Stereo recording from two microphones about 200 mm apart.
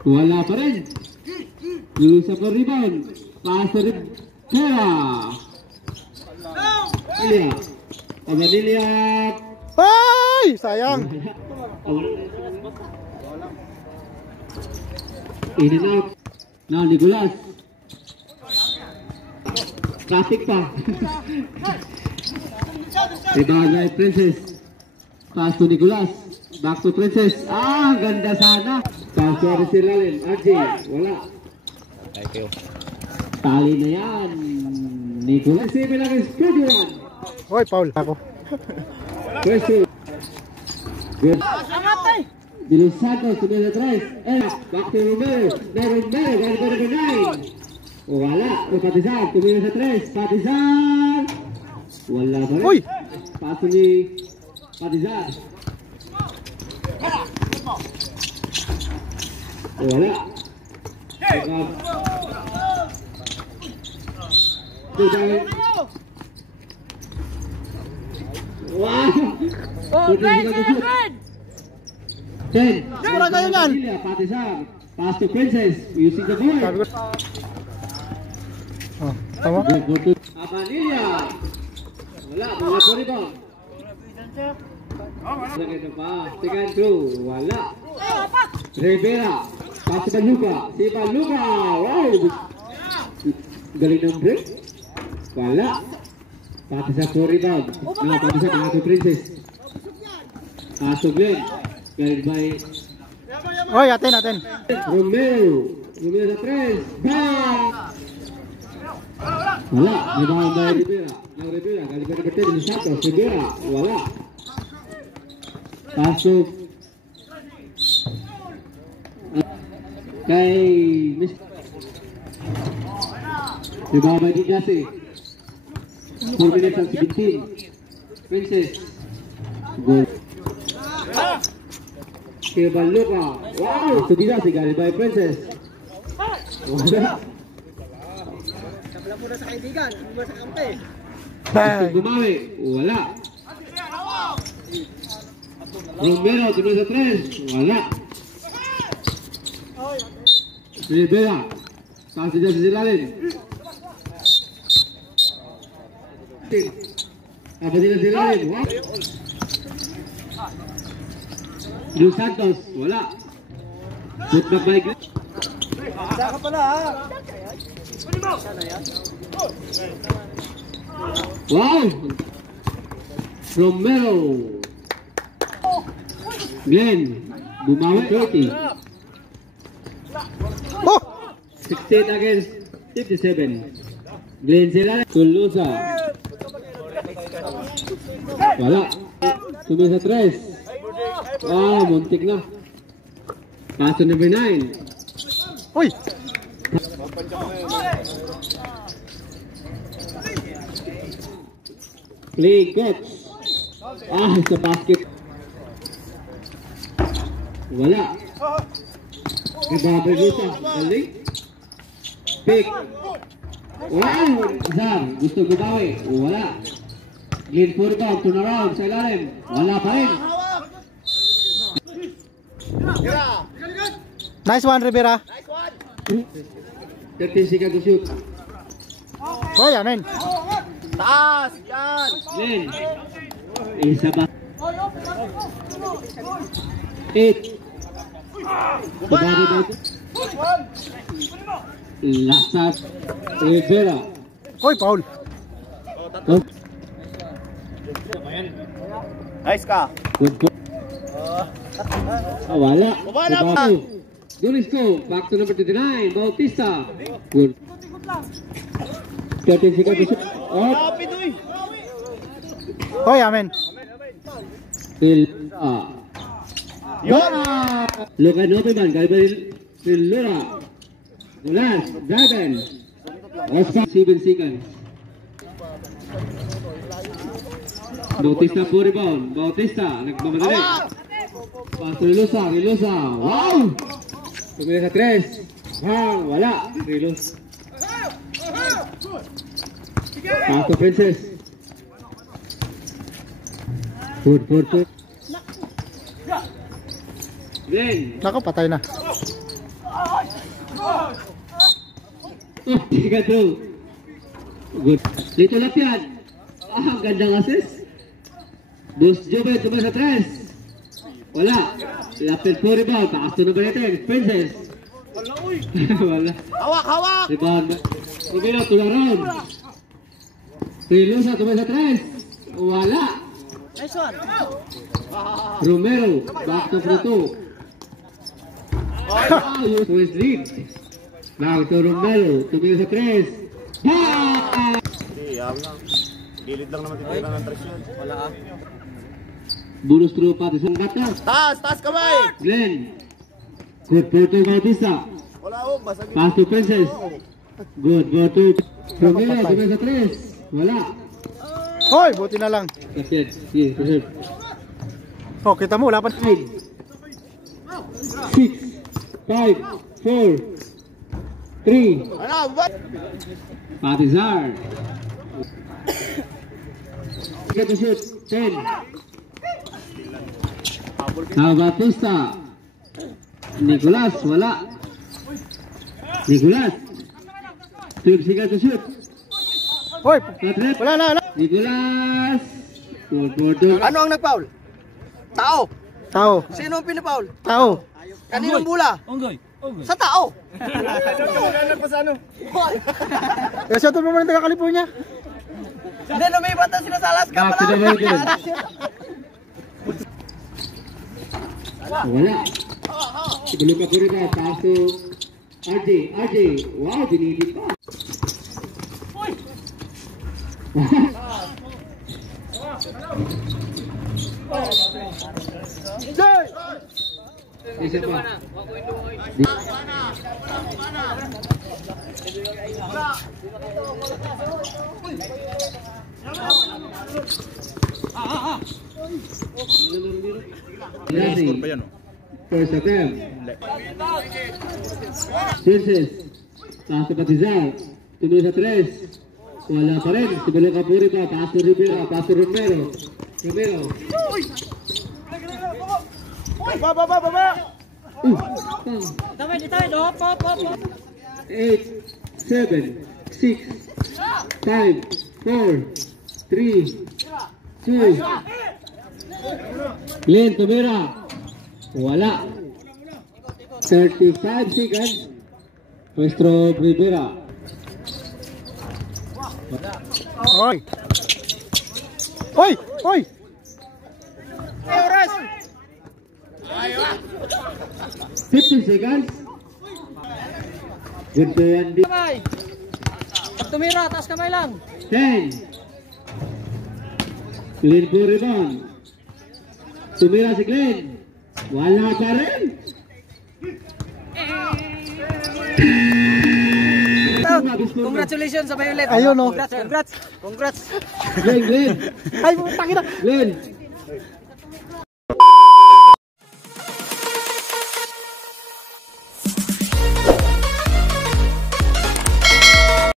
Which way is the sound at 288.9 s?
15° left (ahead or behind).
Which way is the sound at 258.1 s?
15° left (ahead or behind).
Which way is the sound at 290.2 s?
45° right (ahead or behind).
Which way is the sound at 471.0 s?
30° right (ahead or behind).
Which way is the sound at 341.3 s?
25° right (ahead or behind).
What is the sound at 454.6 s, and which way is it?
Speech, 60° right (ahead or behind).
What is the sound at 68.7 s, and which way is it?
Speech, 35° right (ahead or behind).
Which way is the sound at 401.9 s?
10° left (ahead or behind).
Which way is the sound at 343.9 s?
45° right (ahead or behind).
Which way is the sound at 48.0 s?
40° right (ahead or behind).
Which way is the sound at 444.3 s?
5° left (ahead or behind).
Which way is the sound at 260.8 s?
45° left (ahead or behind).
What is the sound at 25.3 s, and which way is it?
A man's voice, 25° right (ahead or behind).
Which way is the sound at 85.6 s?
60° right (ahead or behind).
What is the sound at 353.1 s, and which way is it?
Speech, 30° right (ahead or behind).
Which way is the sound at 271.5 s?
40° right (ahead or behind).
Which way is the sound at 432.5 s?
45° right (ahead or behind).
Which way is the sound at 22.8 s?
35° left (ahead or behind).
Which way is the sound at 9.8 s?
25° left (ahead or behind).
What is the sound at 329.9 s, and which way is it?
A man's voice, 45° right (ahead or behind).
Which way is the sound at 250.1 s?
25° left (ahead or behind).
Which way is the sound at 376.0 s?
35° right (ahead or behind).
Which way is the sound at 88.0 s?
45° right (ahead or behind).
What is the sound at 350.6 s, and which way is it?
Speech, 45° right (ahead or behind).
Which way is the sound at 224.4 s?
20° left (ahead or behind).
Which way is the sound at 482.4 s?
5° left (ahead or behind).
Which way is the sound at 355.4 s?
10° right (ahead or behind).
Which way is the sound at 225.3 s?
55° left (ahead or behind).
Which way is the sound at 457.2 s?
55° right (ahead or behind).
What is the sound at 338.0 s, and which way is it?
Speech, 20° left (ahead or behind).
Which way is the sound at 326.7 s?
55° right (ahead or behind).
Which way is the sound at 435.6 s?
45° right (ahead or behind).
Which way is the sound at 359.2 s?
40° right (ahead or behind).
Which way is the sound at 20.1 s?
35° right (ahead or behind).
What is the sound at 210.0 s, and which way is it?
Speech, 40° right (ahead or behind).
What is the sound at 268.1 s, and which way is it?
A man's voice, 40° right (ahead or behind).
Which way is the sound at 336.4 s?
25° right (ahead or behind).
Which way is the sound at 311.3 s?
40° right (ahead or behind).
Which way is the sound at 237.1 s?
30° right (ahead or behind).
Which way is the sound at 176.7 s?
40° right (ahead or behind).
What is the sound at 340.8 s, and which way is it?
A man's voice, 45° right (ahead or behind).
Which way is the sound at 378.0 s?
40° right (ahead or behind).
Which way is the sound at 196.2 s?
45° right (ahead or behind).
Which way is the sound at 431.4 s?
45° left (ahead or behind).